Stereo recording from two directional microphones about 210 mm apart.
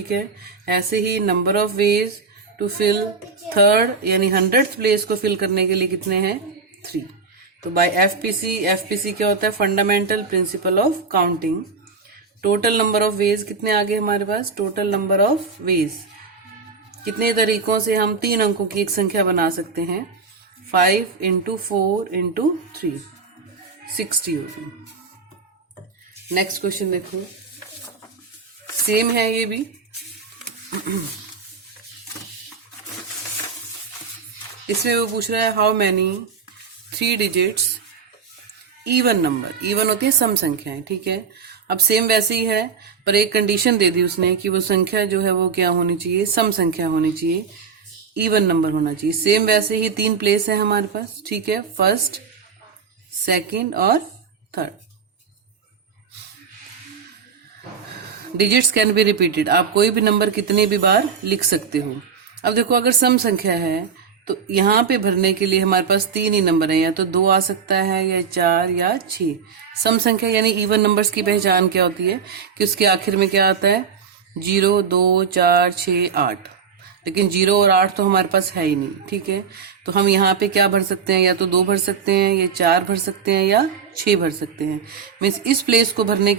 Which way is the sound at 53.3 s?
45° right (ahead or behind).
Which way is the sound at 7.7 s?
45° right (ahead or behind).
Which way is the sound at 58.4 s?
50° right (ahead or behind).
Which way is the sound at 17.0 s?
45° right (ahead or behind).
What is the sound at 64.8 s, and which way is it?
A woman's voice, 50° right (ahead or behind).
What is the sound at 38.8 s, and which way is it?
Speech, 50° right (ahead or behind).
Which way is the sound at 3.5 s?
45° right (ahead or behind).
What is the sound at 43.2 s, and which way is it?
Speech, 50° right (ahead or behind).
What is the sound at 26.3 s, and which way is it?
Speech, 45° right (ahead or behind).